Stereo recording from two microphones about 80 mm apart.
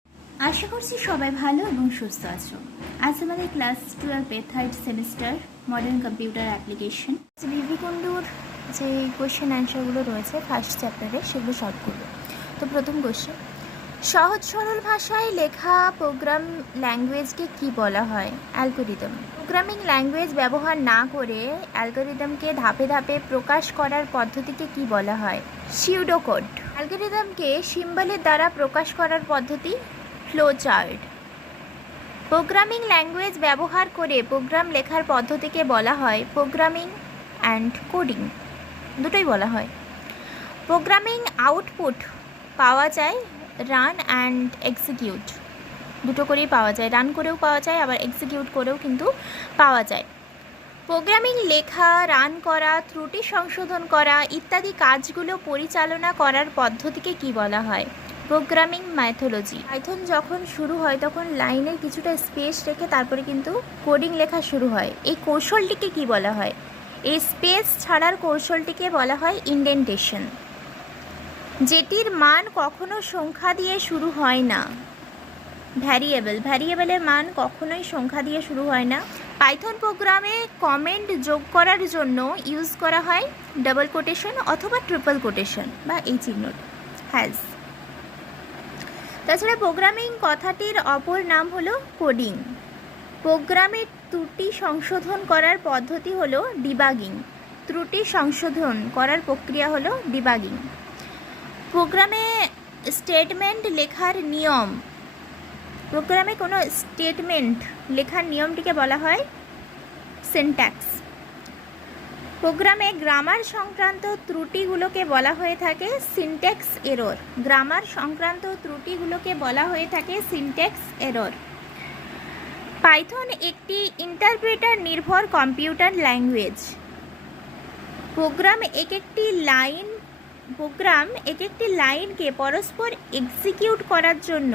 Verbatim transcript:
আশা করছি সবাই ভালো এবং সুস্থ আছো। আজ আমাদের ক্লাস টুয়েলভে third semester modern computer application বিবিকুণ্ডুর যে কোয়েশ্চেন অ্যান্সারগুলো রয়েছে ফার্স্ট চ্যাপ্টারে সেগুলো সলভ করবো। তো প্রথম কোয়েশ্চেন, সহজ সরল ভাষায় লেখা প্রোগ্রাম ল্যাঙ্গুয়েজকে কি বলা হয়? অ্যালগরিদম। প্রোগ্রামিং ল্যাঙ্গুয়েজ ব্যবহার না করে অ্যালগরিদমকে ধাপে ধাপে প্রকাশ করার পদ্ধতিকে কি বলা হয়? সিউডোকোড। অ্যালগরিদমকে সিম্বলের দ্বারা প্রকাশ করার পদ্ধতি ফ্লো চার্ট। প্রোগ্রামিং ল্যাঙ্গুয়েজ ব্যবহার করে প্রোগ্রাম লেখার পদ্ধতিকে বলা হয় প্রোগ্রামিং অ্যান্ড কোডিং, দুটোই বলা হয়। প্রোগ্রামিং আউটপুট পাওয়া যায় রান অ্যান্ড এক্সিকিউট, দুটো করেই পাওয়া যায়, রান করেও পাওয়া যায় আবার এক্সিকিউট করেও কিন্তু পাওয়া যায়। প্রোগ্রামিং লেখা, রান করা, ত্রুটি সংশোধন করা ইত্যাদি কাজগুলো পরিচালনা করার পদ্ধতিকে কি বলা হয়? প্রোগ্রামিং ম্যাথোলজি। পাইথন যখন শুরু হয় তখন লাইনের কিছুটা স্পেস রেখে তারপরে কিন্তু কোডিং লেখা শুরু হয়, এই কৌশলটিকে কি বলা হয়? এই স্পেস ছাড়ার কৌশলটিকে বলা হয় ইন্ডেন্টেশন। যেটির মান কখনো সংখ্যা দিয়ে শুরু হয় না, ভ্যারিয়েবল। ভ্যারিয়েবলের মান কখনোই সংখ্যা দিয়ে শুরু হয় না। পাইথন প্রোগ্রামে কমেন্ট যোগ করার জন্য ইউজ করা হয় ডাবল কোটেশন অথবা ট্রিপল কোটেশন বা এই চিহ্নটা হ্যাজ। তাছাড়া প্রোগ্রামিং কথাটির অপর নাম হলো কোডিং। প্রোগ্রামের ত্রুটি সংশোধন করার পদ্ধতি হলো ডিবাগিং। ত্রুটি সংশোধন করার প্রক্রিয়া হলো ডিবাগিং। প্রোগ্রামে স্টেটমেন্ট লেখার নিয়ম, প্রোগ্রামে কোনো স্টেটমেন্ট লেখার নিয়মটিকে বলা হয় সিনট্যাক্স। প্রোগ্রামে গ্রামার সংক্রান্ত ত্রুটিগুলোকে বলা হয়ে থাকে সিনট্যাক্স এরর। গ্রামার সংক্রান্ত ত্রুটিগুলোকে বলা হয়ে থাকে সিনট্যাক্স এরর। পাইথন একটি ইন্টারপ্রেটার নির্ভর কম্পিউটার ল্যাঙ্গুয়েজ। প্রোগ্রাম এক একটি লাইন প্রোগ্রাম এক একটি লাইনকে পরস্পর এক্সিকিউট করার জন্য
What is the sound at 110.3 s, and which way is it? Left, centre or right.
A woman's voice, left.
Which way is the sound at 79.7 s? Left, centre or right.
Left.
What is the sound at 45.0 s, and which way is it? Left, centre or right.
Speech, left.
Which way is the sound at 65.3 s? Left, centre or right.
Left.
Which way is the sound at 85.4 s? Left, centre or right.
Left.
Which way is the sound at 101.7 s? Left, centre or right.
Left.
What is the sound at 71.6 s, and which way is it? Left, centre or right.
A woman's voice, left.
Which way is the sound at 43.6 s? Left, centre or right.
Left.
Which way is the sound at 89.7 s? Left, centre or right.
Left.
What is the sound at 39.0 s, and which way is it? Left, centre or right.
A woman's voice, left.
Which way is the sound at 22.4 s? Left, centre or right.
Left.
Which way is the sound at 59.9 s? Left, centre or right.
Left.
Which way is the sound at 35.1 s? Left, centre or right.
Left.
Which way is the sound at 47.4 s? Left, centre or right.
Left.